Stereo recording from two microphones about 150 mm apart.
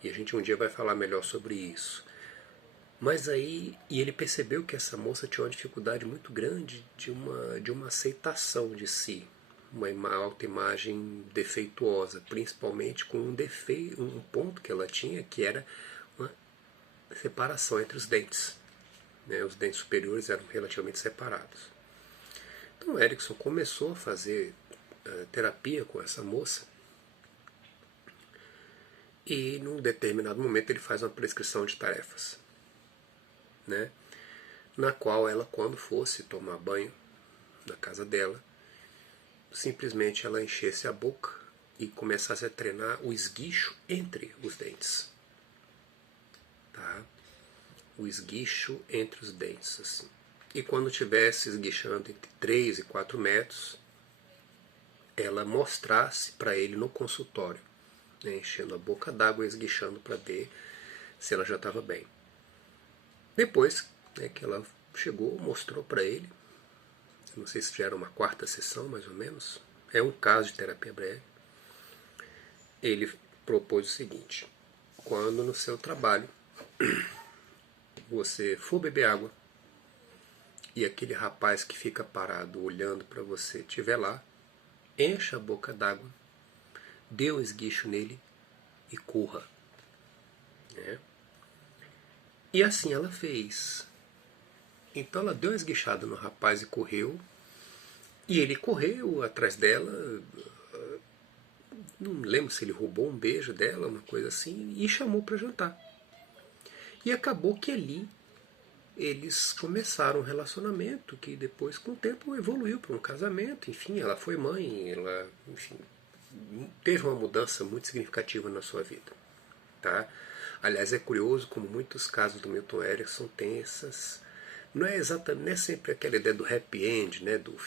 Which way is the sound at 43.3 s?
45° left (ahead or behind).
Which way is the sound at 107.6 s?
45° left (ahead or behind).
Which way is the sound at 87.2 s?
45° left (ahead or behind).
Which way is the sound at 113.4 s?
45° left (ahead or behind).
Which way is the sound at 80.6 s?
45° left (ahead or behind).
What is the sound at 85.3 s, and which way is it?
Speech, 15° left (ahead or behind).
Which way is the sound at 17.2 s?
45° left (ahead or behind).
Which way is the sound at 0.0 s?
45° left (ahead or behind).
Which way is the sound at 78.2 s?
45° left (ahead or behind).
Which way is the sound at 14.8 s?
45° left (ahead or behind).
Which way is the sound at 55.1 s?
45° left (ahead or behind).